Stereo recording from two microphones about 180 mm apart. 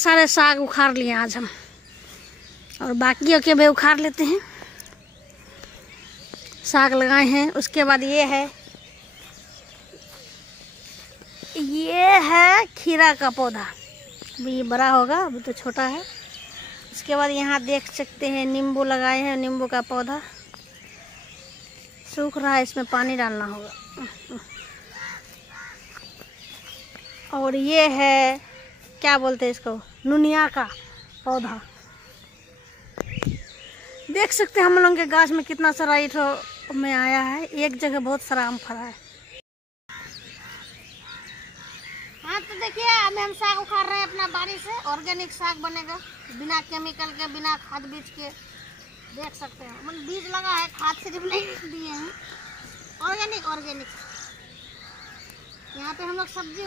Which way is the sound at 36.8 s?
5° left (ahead or behind).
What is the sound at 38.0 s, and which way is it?
Speech, 20° left (ahead or behind).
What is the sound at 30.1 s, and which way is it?
Speech, 5° right (ahead or behind).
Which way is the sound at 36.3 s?
20° left (ahead or behind).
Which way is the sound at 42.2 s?
5° right (ahead or behind).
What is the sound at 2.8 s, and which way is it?
A child's voice, 10° left (ahead or behind).